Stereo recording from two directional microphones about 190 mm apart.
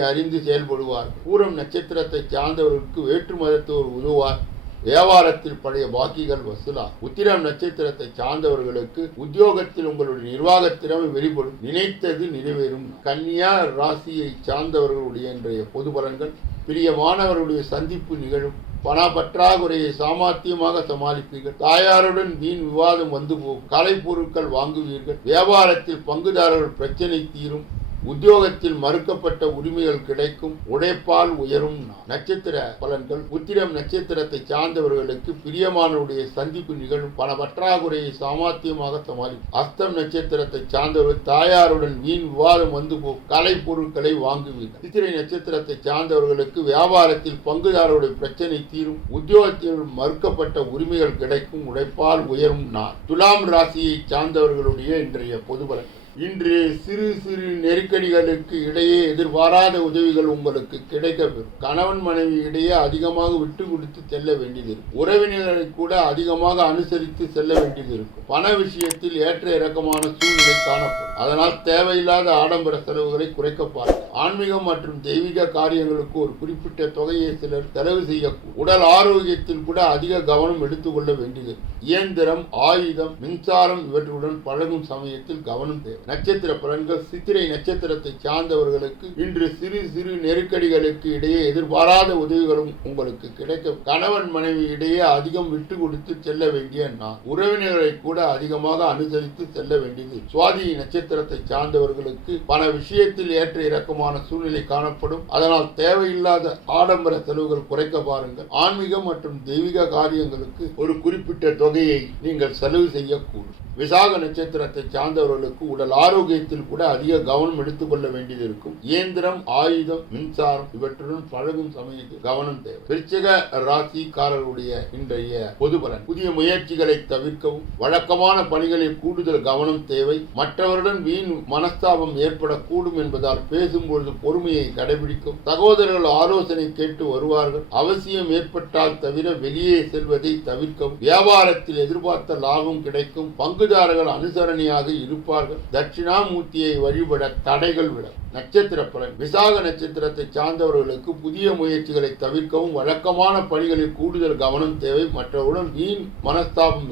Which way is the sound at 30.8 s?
25° right (ahead or behind).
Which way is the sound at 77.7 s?
30° right (ahead or behind).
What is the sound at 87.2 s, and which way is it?
Speech, 30° right (ahead or behind).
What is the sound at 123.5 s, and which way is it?
Speech, 30° right (ahead or behind).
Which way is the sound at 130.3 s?
25° right (ahead or behind).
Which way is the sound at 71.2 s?
30° right (ahead or behind).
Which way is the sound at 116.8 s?
30° right (ahead or behind).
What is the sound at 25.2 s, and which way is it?
Speech, 25° right (ahead or behind).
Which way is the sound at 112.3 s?
25° right (ahead or behind).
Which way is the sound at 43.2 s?
25° right (ahead or behind).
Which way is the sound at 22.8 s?
25° right (ahead or behind).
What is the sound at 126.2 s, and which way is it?
Speech, 25° right (ahead or behind).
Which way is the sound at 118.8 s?
30° right (ahead or behind).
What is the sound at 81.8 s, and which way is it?
Speech, 30° right (ahead or behind).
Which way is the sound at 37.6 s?
25° right (ahead or behind).